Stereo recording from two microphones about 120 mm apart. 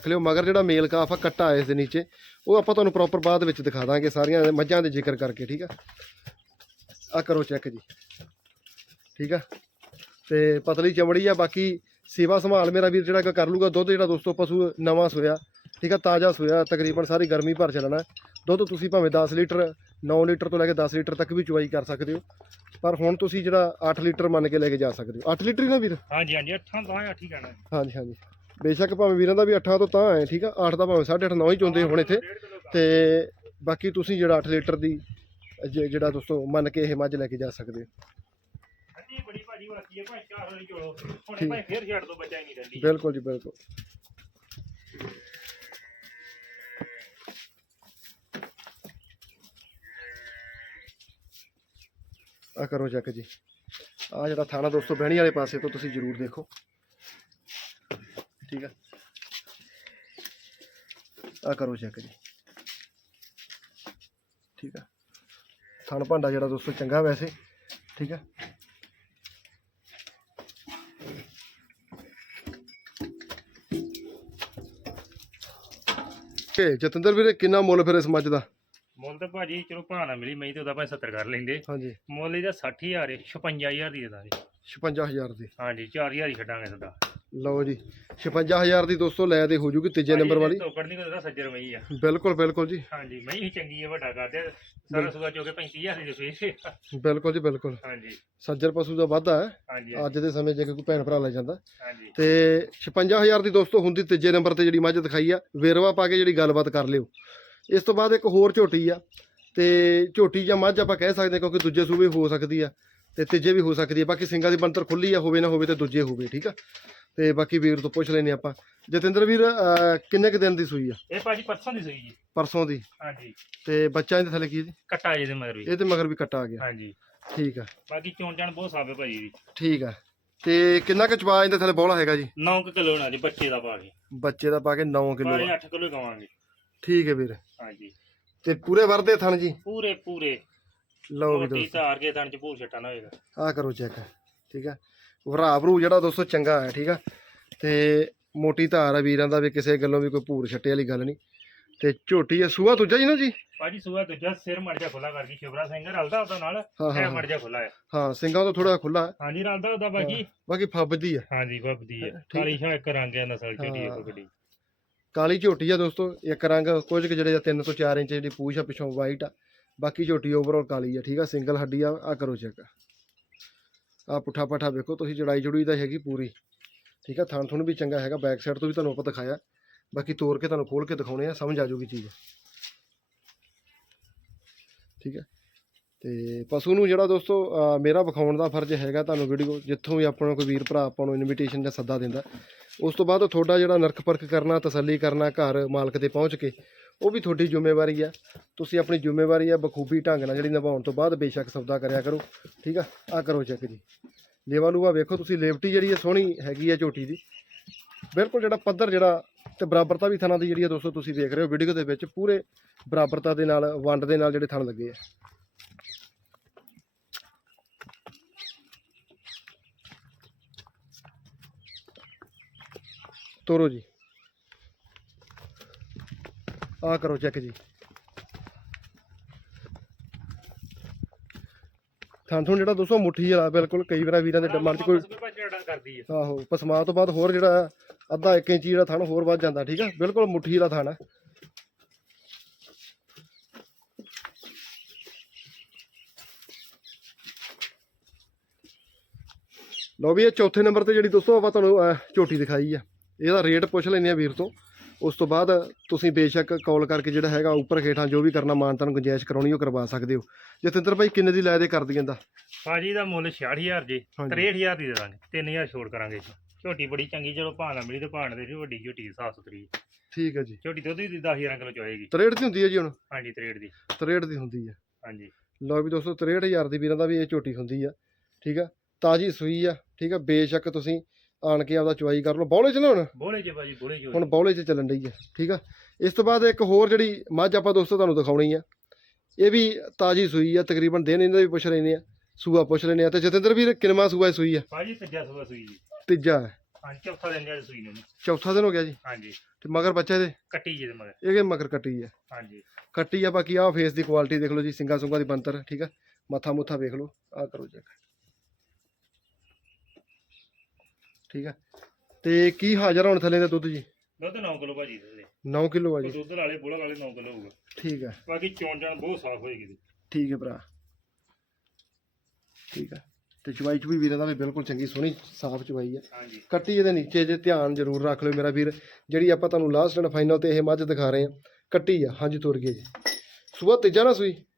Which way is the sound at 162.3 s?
90° left.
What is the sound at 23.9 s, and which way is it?
Speech, 20° left (ahead or behind).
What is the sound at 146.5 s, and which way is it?
A man's voice, 15° left (ahead or behind).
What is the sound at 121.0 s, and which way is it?
Speech, centre (ahead or behind).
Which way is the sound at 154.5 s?
5° left (ahead or behind).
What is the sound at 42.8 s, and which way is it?
Speech, 20° left (ahead or behind).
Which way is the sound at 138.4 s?
35° right (ahead or behind).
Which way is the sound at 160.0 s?
5° left (ahead or behind).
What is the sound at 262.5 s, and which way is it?
Speech, 5° right (ahead or behind).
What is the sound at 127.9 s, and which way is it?
Speech, 75° left (ahead or behind).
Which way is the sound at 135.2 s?
70° left (ahead or behind).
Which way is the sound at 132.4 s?
50° left (ahead or behind).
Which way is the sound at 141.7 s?
65° left (ahead or behind).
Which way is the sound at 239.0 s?
15° left (ahead or behind).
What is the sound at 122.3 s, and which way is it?
Speech, 15° left (ahead or behind).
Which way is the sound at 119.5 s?
25° left (ahead or behind).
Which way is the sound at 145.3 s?
Centre (ahead or behind).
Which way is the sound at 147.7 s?
Centre (ahead or behind).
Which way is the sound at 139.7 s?
60° left (ahead or behind).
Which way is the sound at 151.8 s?
10° left (ahead or behind).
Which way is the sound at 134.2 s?
20° right (ahead or behind).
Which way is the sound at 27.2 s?
20° left (ahead or behind).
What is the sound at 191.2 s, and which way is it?
A man's voice, 5° left (ahead or behind).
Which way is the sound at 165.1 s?
Centre (ahead or behind).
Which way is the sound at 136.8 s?
15° right (ahead or behind).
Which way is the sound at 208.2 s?
15° left (ahead or behind).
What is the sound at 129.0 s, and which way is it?
Speech, centre (ahead or behind).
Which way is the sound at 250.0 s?
10° left (ahead or behind).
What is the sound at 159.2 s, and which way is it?
A man's voice, 55° left (ahead or behind).